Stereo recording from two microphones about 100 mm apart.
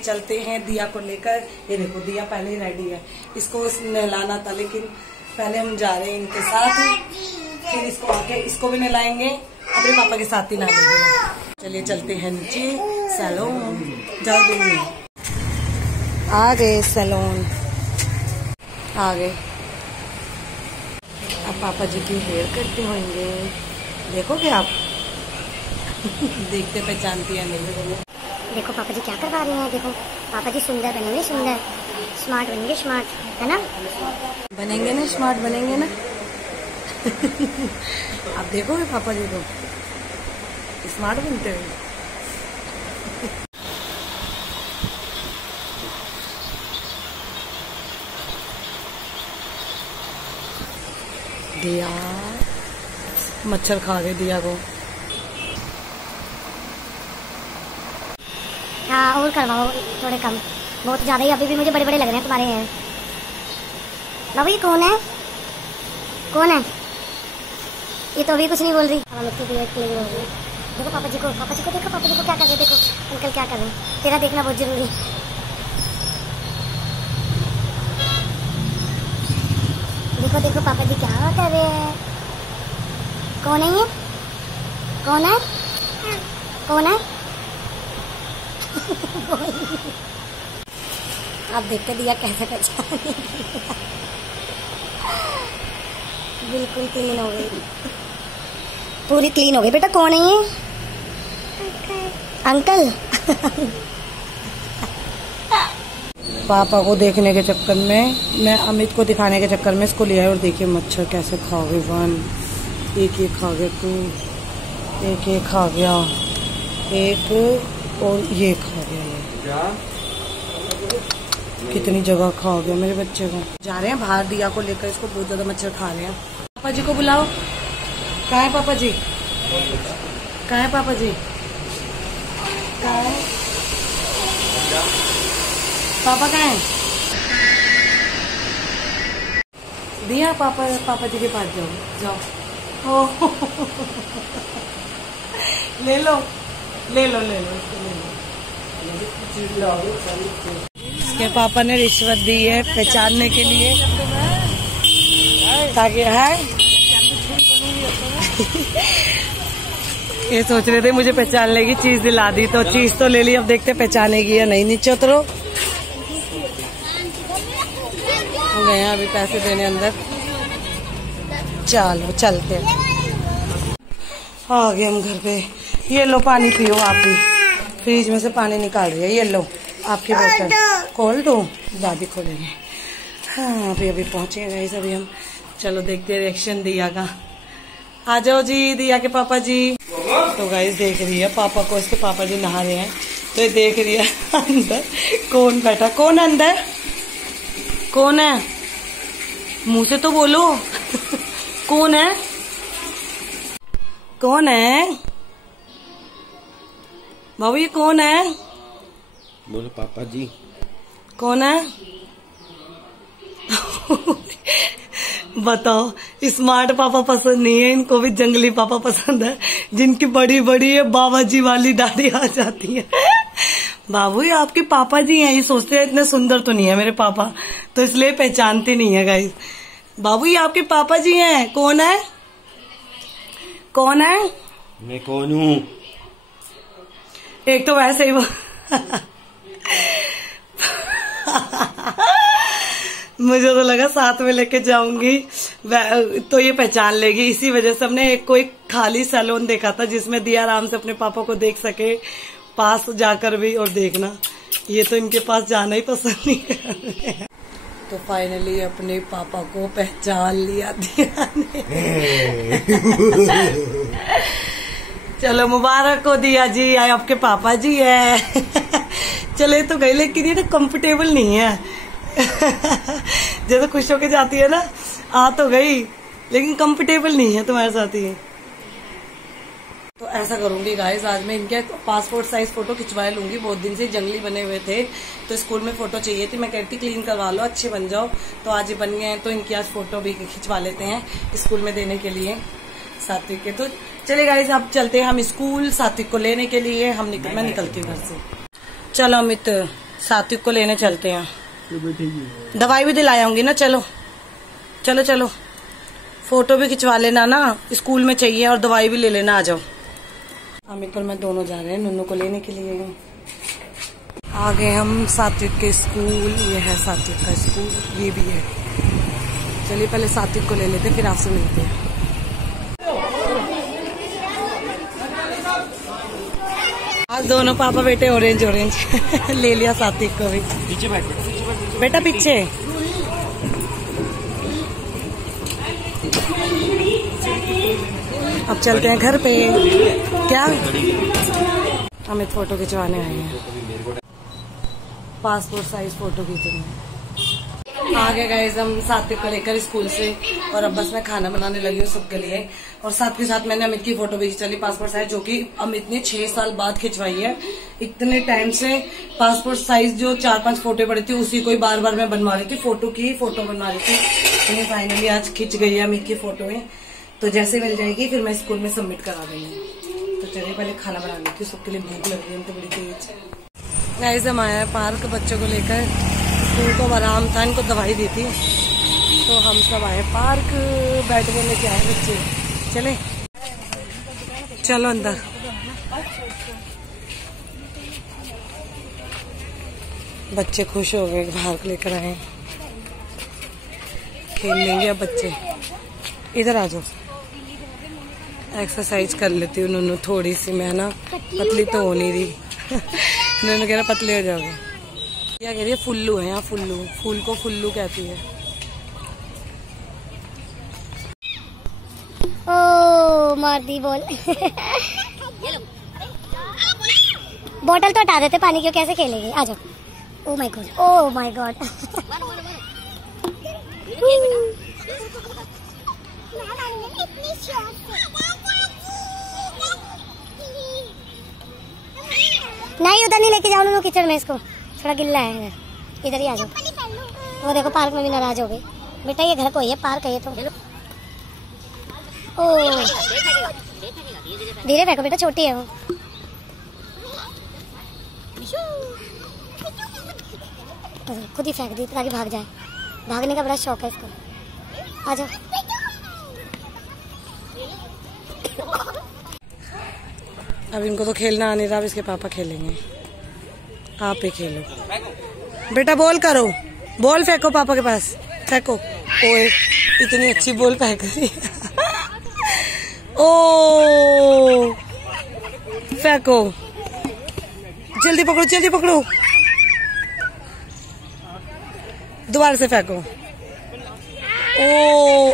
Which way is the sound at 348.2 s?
10° right (ahead or behind).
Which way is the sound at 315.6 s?
15° right (ahead or behind).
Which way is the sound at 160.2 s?
Centre (ahead or behind).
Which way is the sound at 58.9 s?
10° right (ahead or behind).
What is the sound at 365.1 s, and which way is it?
Speech, 5° right (ahead or behind).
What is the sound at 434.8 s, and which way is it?
A woman's voice, 15° right (ahead or behind).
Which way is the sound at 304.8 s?
10° right (ahead or behind).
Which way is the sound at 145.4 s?
25° left (ahead or behind).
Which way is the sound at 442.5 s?
40° left (ahead or behind).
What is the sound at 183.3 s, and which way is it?
Speech, 25° right (ahead or behind).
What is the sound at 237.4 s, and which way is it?
Speech, 15° right (ahead or behind).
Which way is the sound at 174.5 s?
15° right (ahead or behind).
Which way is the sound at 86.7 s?
35° right (ahead or behind).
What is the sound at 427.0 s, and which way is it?
Speech, 65° right (ahead or behind).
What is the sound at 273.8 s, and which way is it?
Speech, 15° right (ahead or behind).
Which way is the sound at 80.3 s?
25° right (ahead or behind).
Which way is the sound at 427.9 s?
25° left (ahead or behind).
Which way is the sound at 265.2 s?
Centre (ahead or behind).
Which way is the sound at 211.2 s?
10° right (ahead or behind).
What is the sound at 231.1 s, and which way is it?
Speech, centre (ahead or behind).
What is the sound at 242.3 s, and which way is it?
Speech, 5° left (ahead or behind).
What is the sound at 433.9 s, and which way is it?
A woman's voice, 5° right (ahead or behind).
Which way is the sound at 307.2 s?
15° right (ahead or behind).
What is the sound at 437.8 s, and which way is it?
A woman's voice, 10° left (ahead or behind).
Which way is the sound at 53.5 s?
15° right (ahead or behind).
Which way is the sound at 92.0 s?
40° right (ahead or behind).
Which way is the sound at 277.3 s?
Centre (ahead or behind).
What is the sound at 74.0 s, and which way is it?
Speech, 30° right (ahead or behind).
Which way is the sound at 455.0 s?
5° right (ahead or behind).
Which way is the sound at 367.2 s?
25° right (ahead or behind).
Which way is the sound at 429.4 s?
Centre (ahead or behind).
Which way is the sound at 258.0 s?
Centre (ahead or behind).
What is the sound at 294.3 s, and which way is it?
A woman's voice, 15° right (ahead or behind).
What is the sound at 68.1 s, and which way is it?
A woman's voice, 25° right (ahead or behind).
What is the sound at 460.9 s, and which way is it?
A man's voice, 5° right (ahead or behind).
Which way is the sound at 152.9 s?
30° right (ahead or behind).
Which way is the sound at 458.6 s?
10° right (ahead or behind).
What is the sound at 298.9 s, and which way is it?
A woman's voice, 20° right (ahead or behind).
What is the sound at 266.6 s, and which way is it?
Speech, 15° right (ahead or behind).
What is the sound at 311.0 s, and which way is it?
A man's voice, centre (ahead or behind).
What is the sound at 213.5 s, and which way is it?
Laughter, 10° right (ahead or behind).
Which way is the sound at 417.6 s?
10° right (ahead or behind).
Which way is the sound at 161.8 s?
15° right (ahead or behind).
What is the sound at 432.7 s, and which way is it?
A woman's voice, 10° right (ahead or behind).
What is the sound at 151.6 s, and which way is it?
Speech, 15° right (ahead or behind).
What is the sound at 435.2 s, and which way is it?
A woman's voice, 5° right (ahead or behind).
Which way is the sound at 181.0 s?
10° right (ahead or behind).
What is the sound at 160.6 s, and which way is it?
Speech, 15° right (ahead or behind).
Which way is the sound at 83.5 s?
40° right (ahead or behind).